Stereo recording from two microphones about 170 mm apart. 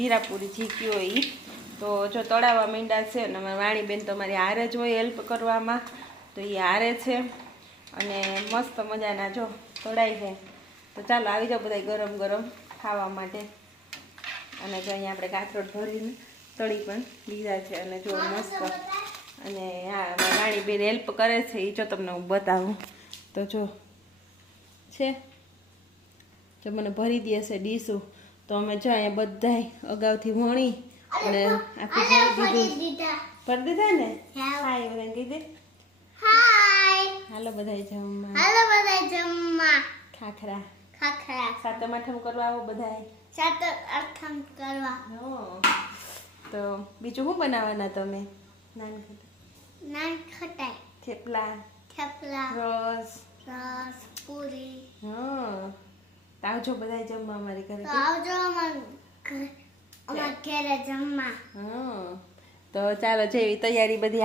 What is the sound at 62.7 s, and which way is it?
A child's voice, 15° left (ahead or behind).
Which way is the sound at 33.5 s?
40° left (ahead or behind).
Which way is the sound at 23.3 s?
45° left (ahead or behind).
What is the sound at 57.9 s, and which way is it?
A child's voice, centre (ahead or behind).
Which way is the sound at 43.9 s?
Centre (ahead or behind).